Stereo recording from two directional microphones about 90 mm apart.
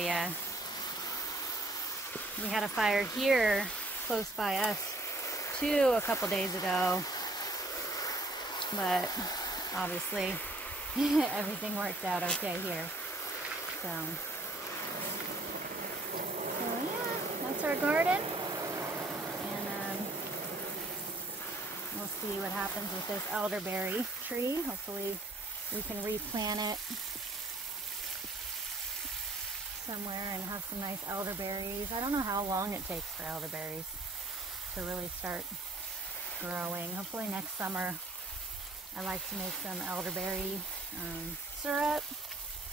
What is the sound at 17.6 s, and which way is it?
Speech, 15° right (ahead or behind).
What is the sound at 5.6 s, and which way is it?
Speech, 5° left (ahead or behind).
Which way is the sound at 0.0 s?
5° right (ahead or behind).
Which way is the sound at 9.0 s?
45° left (ahead or behind).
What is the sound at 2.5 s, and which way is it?
Speech, centre (ahead or behind).